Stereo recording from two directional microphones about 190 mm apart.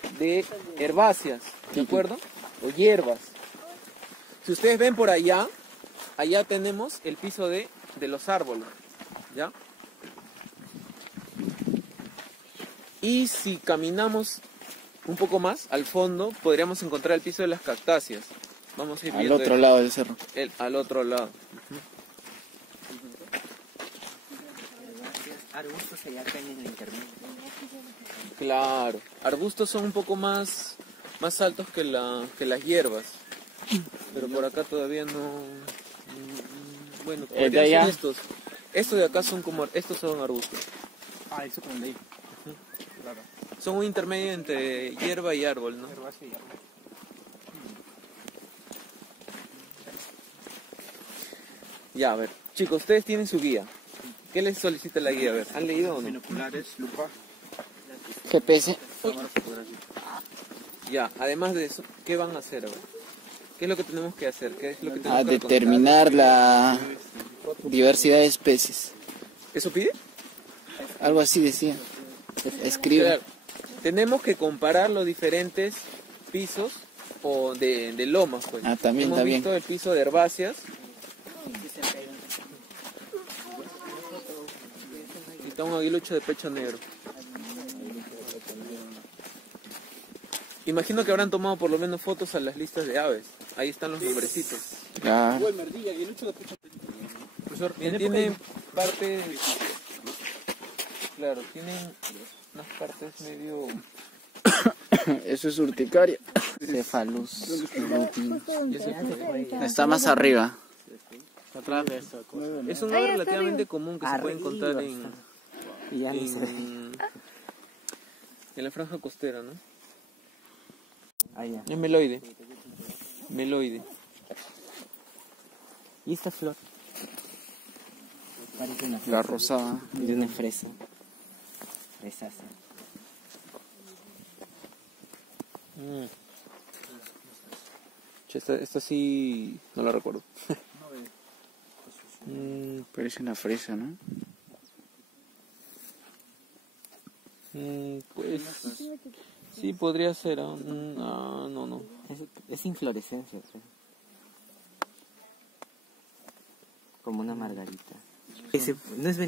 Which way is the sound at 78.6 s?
40° right (ahead or behind).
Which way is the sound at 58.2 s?
25° right (ahead or behind).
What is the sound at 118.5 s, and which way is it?
Speech, 10° right (ahead or behind).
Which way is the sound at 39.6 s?
10° right (ahead or behind).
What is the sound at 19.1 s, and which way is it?
Speech, 35° right (ahead or behind).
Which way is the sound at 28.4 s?
15° right (ahead or behind).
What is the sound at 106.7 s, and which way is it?
Speech, 5° right (ahead or behind).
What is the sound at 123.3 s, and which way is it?
Speech, 40° right (ahead or behind).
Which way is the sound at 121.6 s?
40° right (ahead or behind).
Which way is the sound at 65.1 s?
30° right (ahead or behind).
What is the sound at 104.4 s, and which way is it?
Speech, centre (ahead or behind).